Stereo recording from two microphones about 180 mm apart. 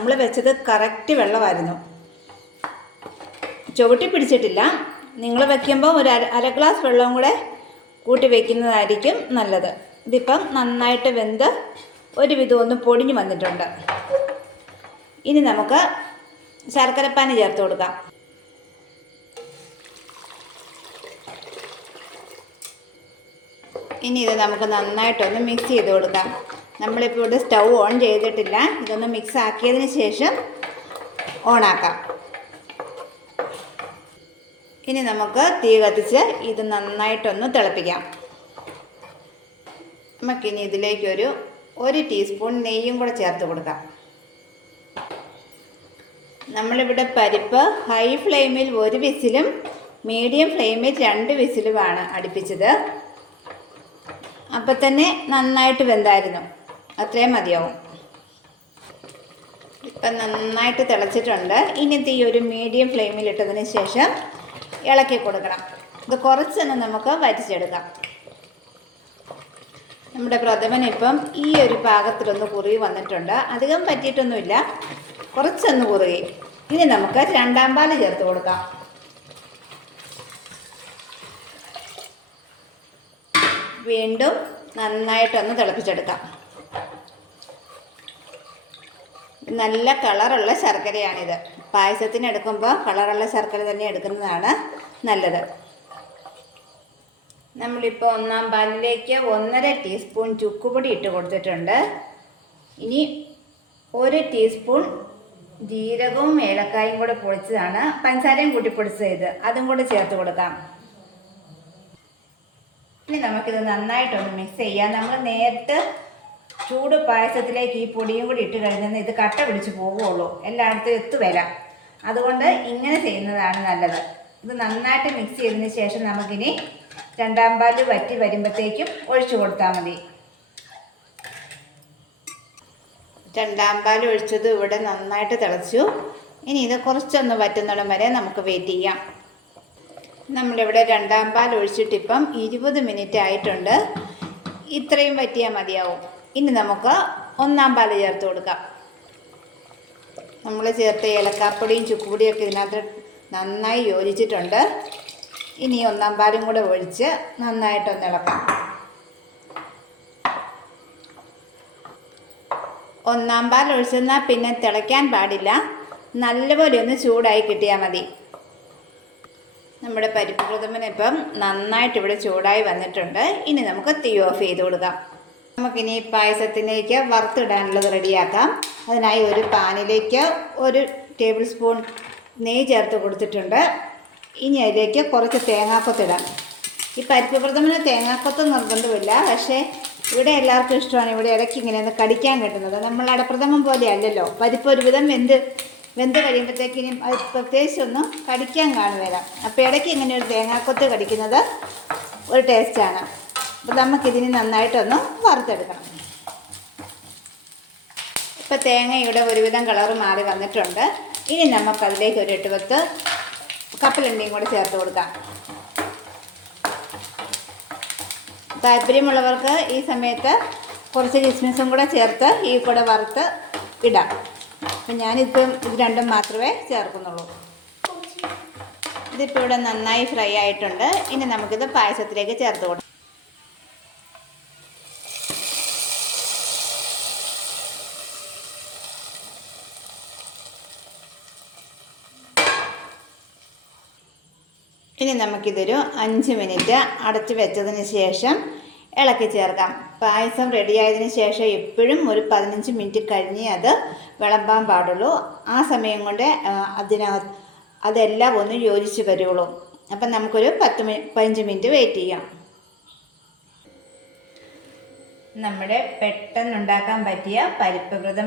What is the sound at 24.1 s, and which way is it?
A woman's voice, 30° left (ahead or behind).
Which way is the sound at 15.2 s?
35° left (ahead or behind).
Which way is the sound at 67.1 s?
35° left (ahead or behind).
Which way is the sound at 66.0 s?
40° left (ahead or behind).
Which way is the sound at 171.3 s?
35° left (ahead or behind).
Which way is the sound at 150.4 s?
40° left (ahead or behind).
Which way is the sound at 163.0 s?
35° left (ahead or behind).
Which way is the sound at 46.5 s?
35° left (ahead or behind).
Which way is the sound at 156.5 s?
45° left (ahead or behind).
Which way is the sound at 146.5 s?
40° left (ahead or behind).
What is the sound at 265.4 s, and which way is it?
A woman's voice, 45° right (ahead or behind).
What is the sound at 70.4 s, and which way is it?
Dishes, 35° left (ahead or behind).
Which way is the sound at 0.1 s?
35° left (ahead or behind).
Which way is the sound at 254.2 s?
40° left (ahead or behind).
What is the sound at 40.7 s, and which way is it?
A woman's voice, 40° left (ahead or behind).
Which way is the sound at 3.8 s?
35° left (ahead or behind).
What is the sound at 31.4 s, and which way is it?
A woman's voice, 35° left (ahead or behind).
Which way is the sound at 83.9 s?
45° left (ahead or behind).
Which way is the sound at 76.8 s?
40° left (ahead or behind).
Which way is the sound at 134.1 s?
45° left (ahead or behind).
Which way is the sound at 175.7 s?
35° left (ahead or behind).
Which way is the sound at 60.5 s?
35° left (ahead or behind).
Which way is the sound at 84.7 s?
40° left (ahead or behind).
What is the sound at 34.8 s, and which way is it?
A woman's voice, 40° left (ahead or behind).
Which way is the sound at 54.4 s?
30° left (ahead or behind).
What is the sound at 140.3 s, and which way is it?
A woman's voice, 40° left (ahead or behind).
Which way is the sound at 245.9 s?
35° left (ahead or behind).